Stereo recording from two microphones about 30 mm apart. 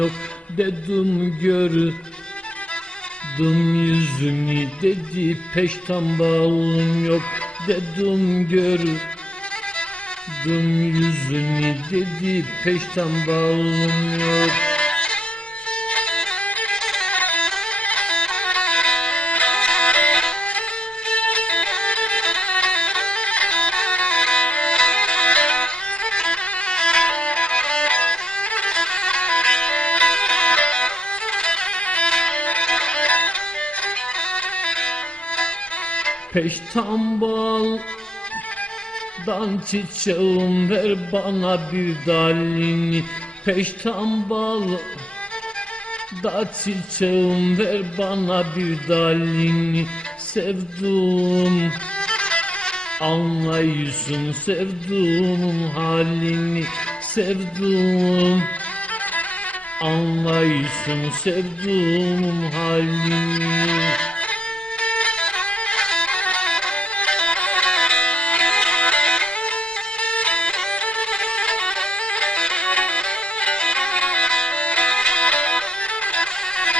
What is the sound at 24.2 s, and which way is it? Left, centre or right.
Music, left.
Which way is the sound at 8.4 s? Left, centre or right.
Left.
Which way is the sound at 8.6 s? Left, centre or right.
Left.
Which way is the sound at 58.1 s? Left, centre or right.
Left.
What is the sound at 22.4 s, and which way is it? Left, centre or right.
Music, left.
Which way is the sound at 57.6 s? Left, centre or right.
Left.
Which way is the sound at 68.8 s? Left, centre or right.
Left.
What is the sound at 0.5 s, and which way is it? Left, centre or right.
Music, left.